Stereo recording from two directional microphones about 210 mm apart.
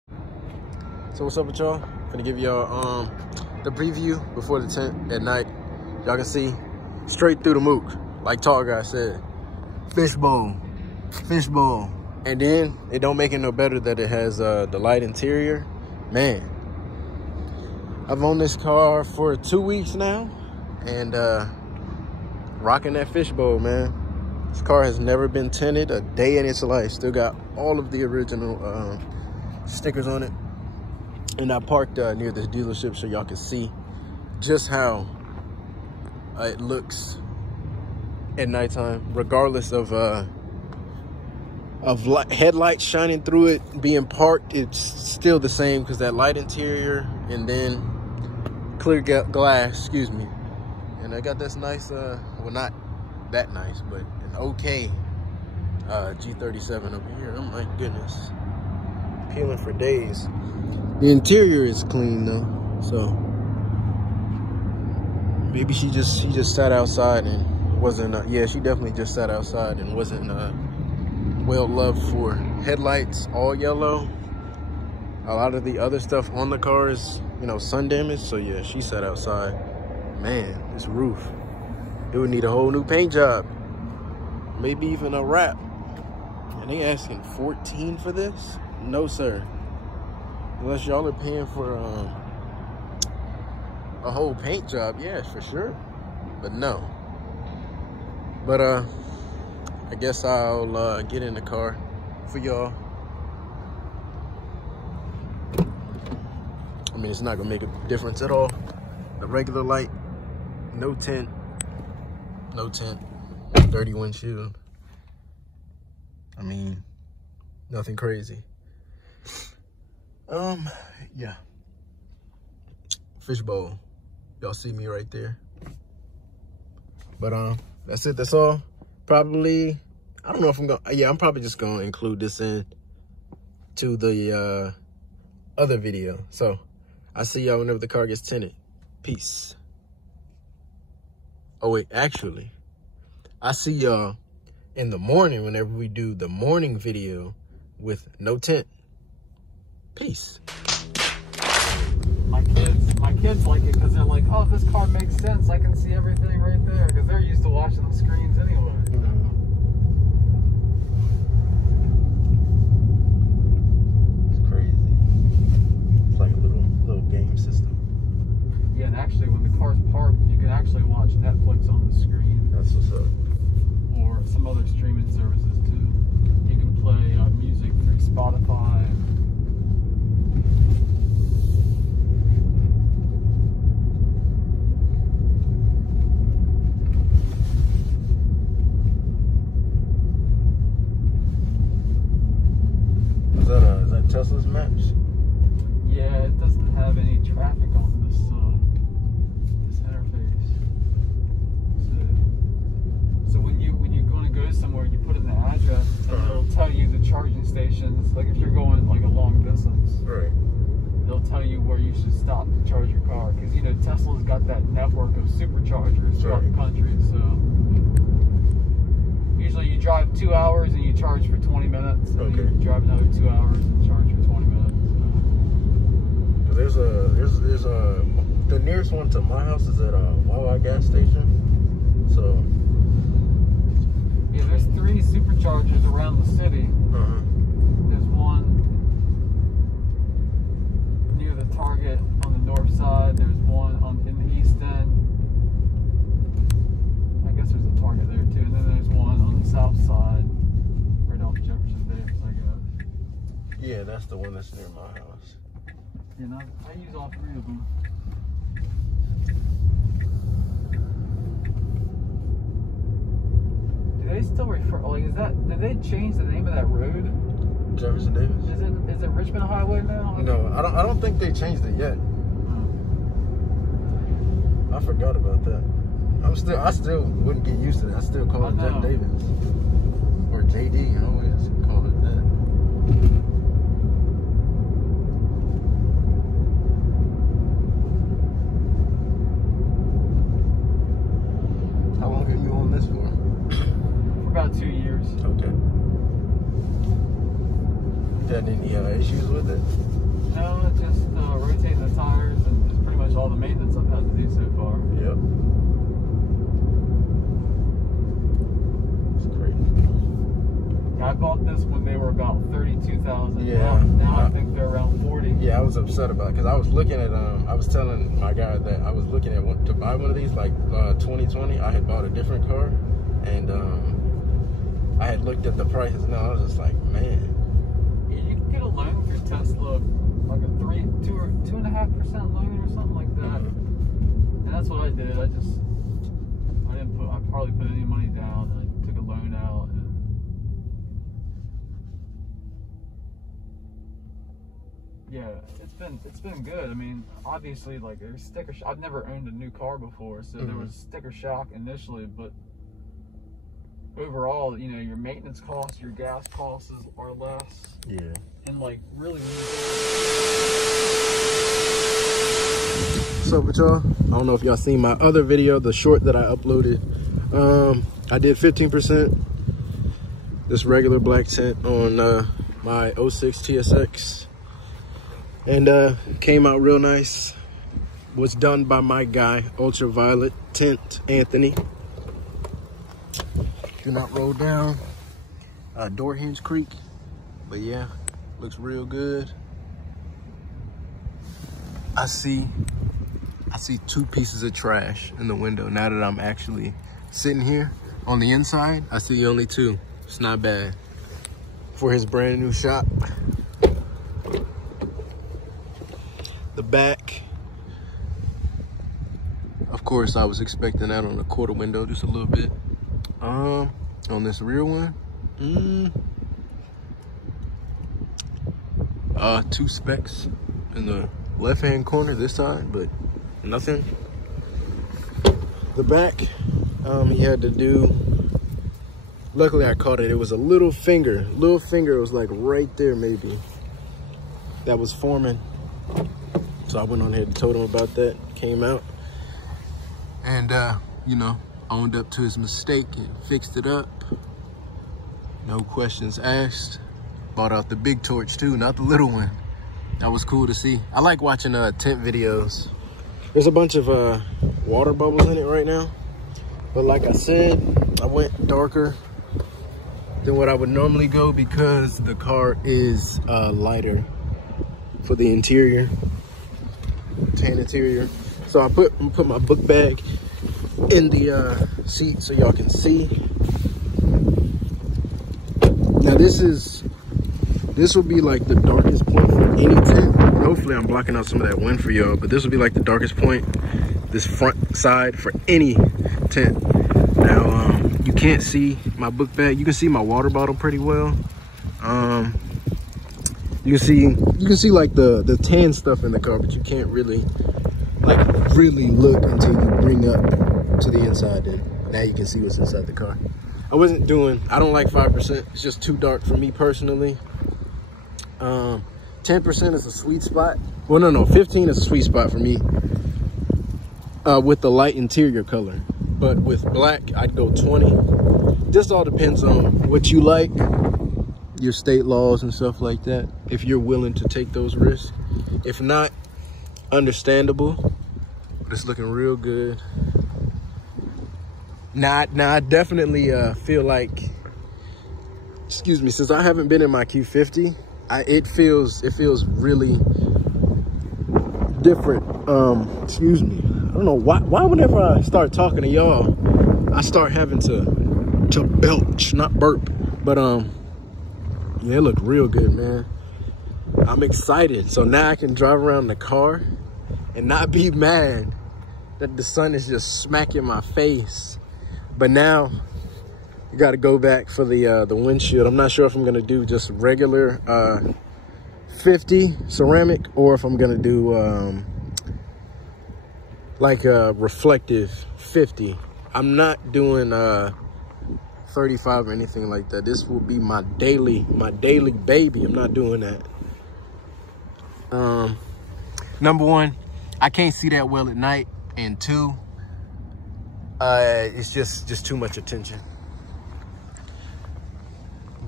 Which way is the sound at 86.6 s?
35° right (ahead or behind).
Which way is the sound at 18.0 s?
20° right (ahead or behind).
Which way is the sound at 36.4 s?
25° right (ahead or behind).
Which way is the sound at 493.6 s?
10° right (ahead or behind).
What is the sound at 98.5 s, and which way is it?
A man's voice, 20° right (ahead or behind).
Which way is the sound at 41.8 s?
40° right (ahead or behind).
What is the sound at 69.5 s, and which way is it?
Speech, 25° right (ahead or behind).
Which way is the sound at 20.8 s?
20° right (ahead or behind).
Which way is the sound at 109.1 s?
10° right (ahead or behind).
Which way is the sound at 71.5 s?
25° right (ahead or behind).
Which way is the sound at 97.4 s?
55° right (ahead or behind).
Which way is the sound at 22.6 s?
15° right (ahead or behind).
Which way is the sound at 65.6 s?
30° right (ahead or behind).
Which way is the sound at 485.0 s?
5° right (ahead or behind).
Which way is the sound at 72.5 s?
15° right (ahead or behind).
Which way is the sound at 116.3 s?
20° right (ahead or behind).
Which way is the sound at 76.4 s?
30° right (ahead or behind).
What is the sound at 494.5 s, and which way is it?
Speech, 25° right (ahead or behind).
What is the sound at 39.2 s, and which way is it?
Speech, 15° right (ahead or behind).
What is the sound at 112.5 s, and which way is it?
Vehicle, 25° right (ahead or behind).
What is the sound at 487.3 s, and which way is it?
Speech, centre (ahead or behind).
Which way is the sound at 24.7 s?
25° right (ahead or behind).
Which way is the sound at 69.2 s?
15° right (ahead or behind).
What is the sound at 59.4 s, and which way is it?
Speech, 15° right (ahead or behind).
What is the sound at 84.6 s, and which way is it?
Speech, 35° right (ahead or behind).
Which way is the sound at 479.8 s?
25° right (ahead or behind).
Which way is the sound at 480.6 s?
5° right (ahead or behind).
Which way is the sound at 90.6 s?
35° right (ahead or behind).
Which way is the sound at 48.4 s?
15° right (ahead or behind).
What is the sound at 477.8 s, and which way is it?
Speech, 20° right (ahead or behind).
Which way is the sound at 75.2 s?
20° right (ahead or behind).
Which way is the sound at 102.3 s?
10° right (ahead or behind).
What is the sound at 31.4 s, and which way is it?
Speech, 35° right (ahead or behind).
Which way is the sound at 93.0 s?
30° right (ahead or behind).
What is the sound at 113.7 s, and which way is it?
Speech, 20° right (ahead or behind).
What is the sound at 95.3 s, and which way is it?
Speech, 30° right (ahead or behind).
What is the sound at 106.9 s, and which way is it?
Speech, 25° right (ahead or behind).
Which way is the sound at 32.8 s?
20° right (ahead or behind).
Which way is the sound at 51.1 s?
15° right (ahead or behind).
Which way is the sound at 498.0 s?
30° right (ahead or behind).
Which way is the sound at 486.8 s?
10° left (ahead or behind).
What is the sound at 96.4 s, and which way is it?
Vehicle, 20° right (ahead or behind).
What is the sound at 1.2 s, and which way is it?
Speech, 30° right (ahead or behind).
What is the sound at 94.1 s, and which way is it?
Speech, 25° right (ahead or behind).